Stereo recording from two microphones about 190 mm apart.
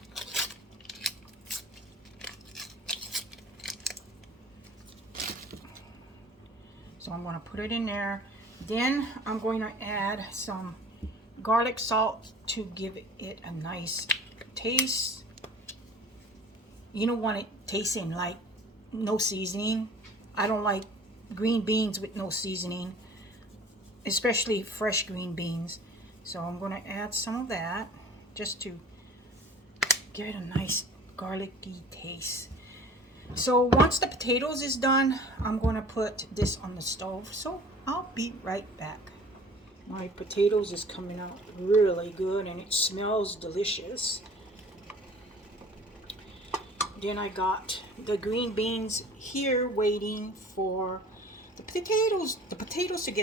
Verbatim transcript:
So I'm going to put it in there. Then I'm going to add some garlic salt to give it a nice taste. You don't want it tasting like no seasoning. I don't like green beans with no seasoning, especially fresh green beans. So I'm going to add some of that just to give it a nice garlicky taste. So once the potatoes is done, I'm going to put this on the stove. So I'll be right back. My potatoes is coming out really good and it smells delicious. Then I got the green beans here waiting for the potatoes, the potatoes to get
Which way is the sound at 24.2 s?
15° left (ahead or behind).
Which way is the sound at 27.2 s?
15° left (ahead or behind).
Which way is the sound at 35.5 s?
20° left (ahead or behind).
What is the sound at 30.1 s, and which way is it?
Speech, 10° left (ahead or behind).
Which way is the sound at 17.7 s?
20° left (ahead or behind).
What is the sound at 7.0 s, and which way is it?
Speech, 15° left (ahead or behind).